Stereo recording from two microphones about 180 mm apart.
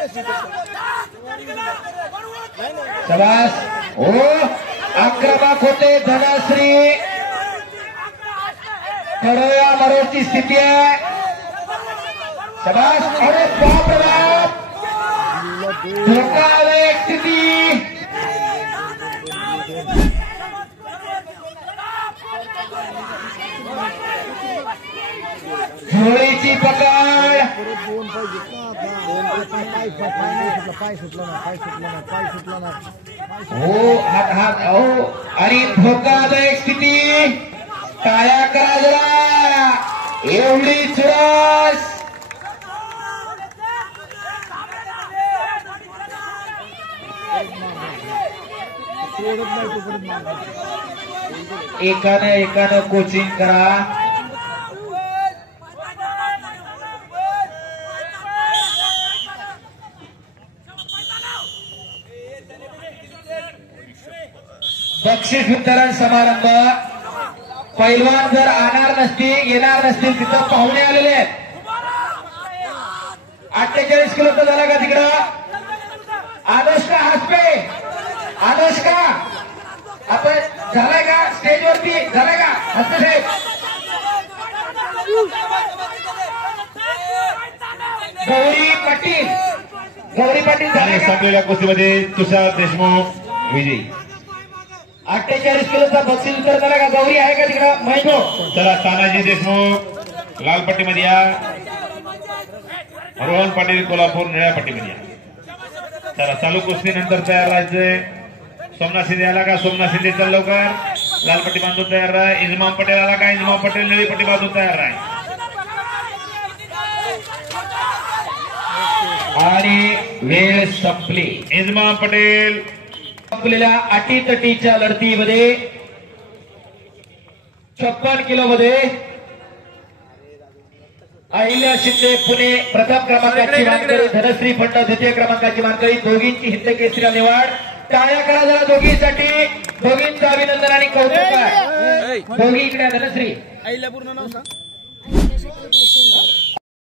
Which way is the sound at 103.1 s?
45° right (ahead or behind).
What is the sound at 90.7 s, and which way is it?
A man's voice, 45° right (ahead or behind).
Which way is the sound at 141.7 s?
60° right (ahead or behind).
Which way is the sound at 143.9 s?
65° left (ahead or behind).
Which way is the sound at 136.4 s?
60° right (ahead or behind).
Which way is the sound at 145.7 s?
65° left (ahead or behind).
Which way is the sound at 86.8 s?
35° right (ahead or behind).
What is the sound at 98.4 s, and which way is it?
A man's voice, 45° right (ahead or behind).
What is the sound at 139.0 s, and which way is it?
A man's voice, 60° right (ahead or behind).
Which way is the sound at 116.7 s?
30° right (ahead or behind).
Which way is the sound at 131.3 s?
65° right (ahead or behind).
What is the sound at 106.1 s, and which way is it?
A man's voice, 55° right (ahead or behind).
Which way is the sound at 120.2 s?
55° right (ahead or behind).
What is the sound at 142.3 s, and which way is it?
A man's voice, 65° right (ahead or behind).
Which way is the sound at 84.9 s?
30° right (ahead or behind).